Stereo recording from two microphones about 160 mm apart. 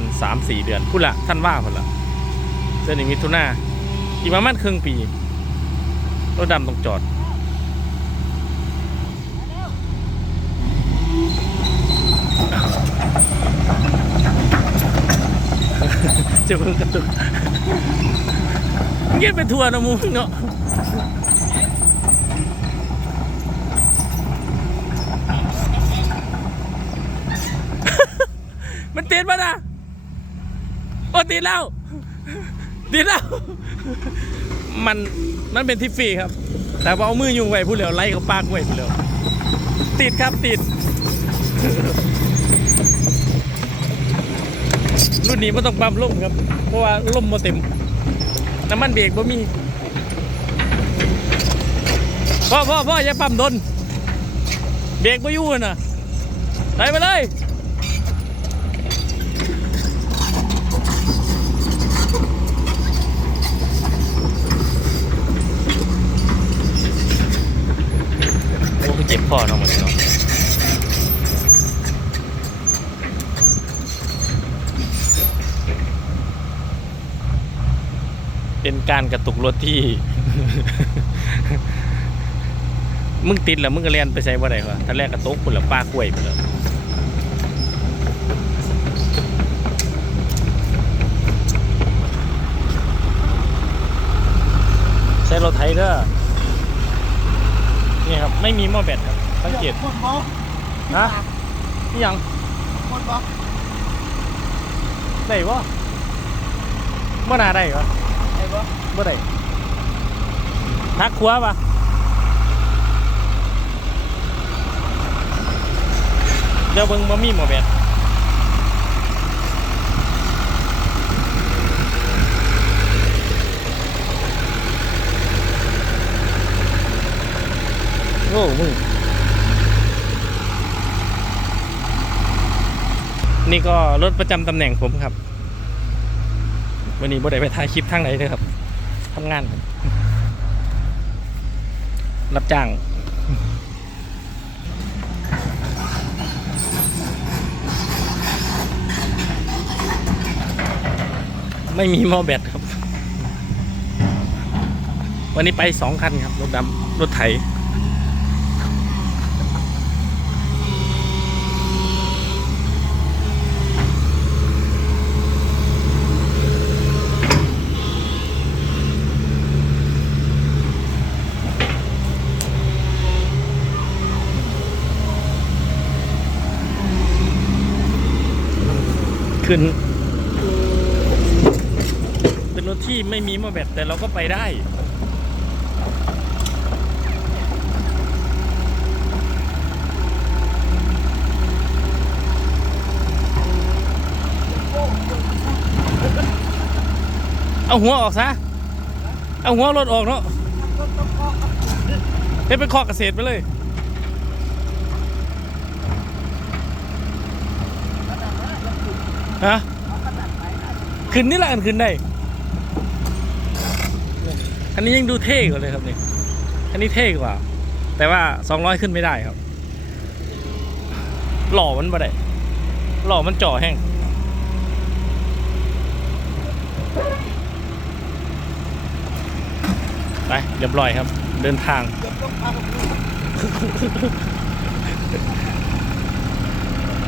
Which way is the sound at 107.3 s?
25° left (ahead or behind).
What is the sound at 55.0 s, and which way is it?
Speech, 5° left (ahead or behind).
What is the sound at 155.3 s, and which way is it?
Speech, centre (ahead or behind).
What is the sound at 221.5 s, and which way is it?
Speech, 10° left (ahead or behind).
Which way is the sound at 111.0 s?
15° left (ahead or behind).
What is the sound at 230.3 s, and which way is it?
Speech, centre (ahead or behind).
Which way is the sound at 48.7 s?
15° left (ahead or behind).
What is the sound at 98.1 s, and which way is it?
Speech, 5° left (ahead or behind).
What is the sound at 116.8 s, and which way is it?
Speech, 10° left (ahead or behind).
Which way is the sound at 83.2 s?
10° left (ahead or behind).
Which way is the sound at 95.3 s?
5° left (ahead or behind).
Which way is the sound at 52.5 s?
5° left (ahead or behind).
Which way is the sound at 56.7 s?
5° left (ahead or behind).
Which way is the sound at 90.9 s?
60° left (ahead or behind).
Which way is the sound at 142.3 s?
Centre (ahead or behind).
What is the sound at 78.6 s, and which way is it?
Speech, centre (ahead or behind).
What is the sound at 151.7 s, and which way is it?
Speech, 5° right (ahead or behind).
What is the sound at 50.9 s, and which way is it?
Vehicle, 75° left (ahead or behind).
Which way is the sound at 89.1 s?
60° left (ahead or behind).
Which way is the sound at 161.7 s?
25° left (ahead or behind).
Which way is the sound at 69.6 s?
90° left.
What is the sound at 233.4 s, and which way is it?
Speech, 5° right (ahead or behind).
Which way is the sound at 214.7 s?
20° left (ahead or behind).